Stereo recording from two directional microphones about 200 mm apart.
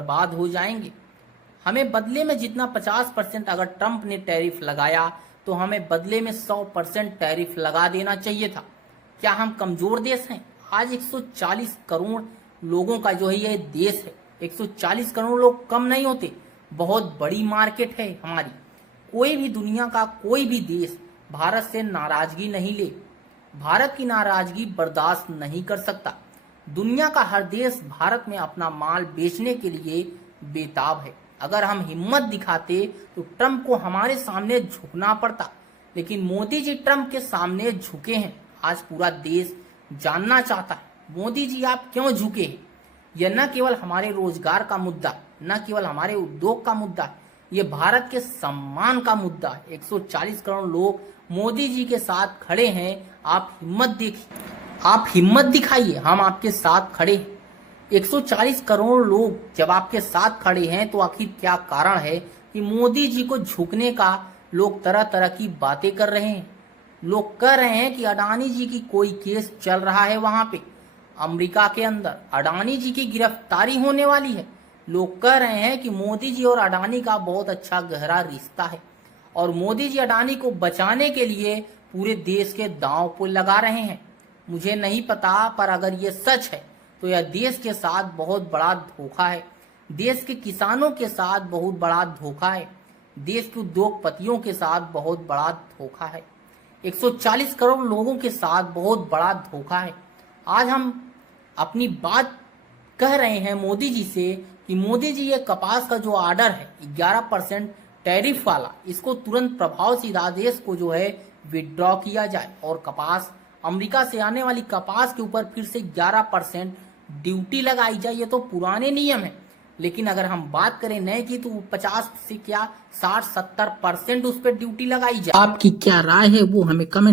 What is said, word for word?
बर्बाद हो जाएंगे। हमें बदले में जितना पचास परसेंट अगर ट्रंप ने टैरिफ लगाया तो हमें बदले में सौ परसेंट टैरिफ लगा देना चाहिए था। क्या हम कमजोर देश हैं? आज एक सौ चालीस करोड़ लोगों का जो है ये देश है। एक सौ चालीस करोड़ लोग कम नहीं होते, बहुत बड़ी मार्केट है हमारी। कोई भी दुनिया का कोई भी देश भारत से नाराजगी नहीं ले, भारत की नाराजगी बर्दाश्त नहीं कर सकता। दुनिया का हर देश भारत में अपना माल बेचने के लिए बेताब है। अगर हम हिम्मत दिखाते तो ट्रंप को हमारे सामने झुकना पड़ता, लेकिन मोदी जी ट्रंप के सामने झुके हैं। आज पूरा देश जानना चाहता है मोदी जी आप क्यों झुके हैं। यह न केवल हमारे रोजगार का मुद्दा, न केवल हमारे उद्योग का मुद्दा, ये भारत के सम्मान का मुद्दा है। एक सौ चालीस करोड़ लोग मोदी जी के साथ खड़े हैं। आप हिम्मत देखिए, आप हिम्मत दिखाइए, हम आपके साथ खड़े हैं। एक सौ चालीस करोड़ लोग जब आपके साथ खड़े हैं तो आखिर क्या कारण है कि मोदी जी को झुकने का लोग तरह तरह की बातें कर रहे हैं। लोग कह रहे हैं कि अडानी जी की कोई केस चल रहा है वहां पे अमेरिका के अंदर, अडानी जी की गिरफ्तारी होने वाली है। लोग कह रहे हैं कि मोदी जी और अडानी का बहुत अच्छा गहरा रिश्ता है और मोदी जी अडानी को बचाने के लिए पूरे देश के दांव पर लगा रहे हैं। मुझे नहीं पता, पर अगर ये सच है तो यह देश के साथ बहुत बड़ा धोखा है। देश के किसानों के साथ बहुत बड़ा धोखा है। देश के उद्योगपतियों के साथ बहुत बड़ा धोखा है। एक सौ चालीस करोड़ लोगों के साथ बहुत बड़ा धोखा है। आज हम अपनी बात कह रहे हैं मोदी जी से कि मोदी जी ये कपास का जो ऑर्डर है ग्यारह परसेंट टैरिफ वाला, इसको तुरंत प्रभाव से आदेश को जो है विड्रॉ किया जाए और कपास अमेरिका से आने वाली कपास के ऊपर फिर से ग्यारह परसेंट ड्यूटी लगाई जाए। ये तो पुराने नियम है, लेकिन अगर हम बात करें नए की तो पचास से क्या साठ सत्तर परसेंट उस पर ड्यूटी लगाई जाए। आपकी क्या राय है वो हमें कमेंट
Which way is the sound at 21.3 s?
15° right (ahead or behind).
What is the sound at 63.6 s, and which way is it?
A woman's voice, 15° right (ahead or behind).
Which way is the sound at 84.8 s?
15° right (ahead or behind).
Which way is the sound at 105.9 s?
20° right (ahead or behind).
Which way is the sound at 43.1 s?
15° right (ahead or behind).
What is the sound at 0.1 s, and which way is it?
A woman's voice, 20° right (ahead or behind).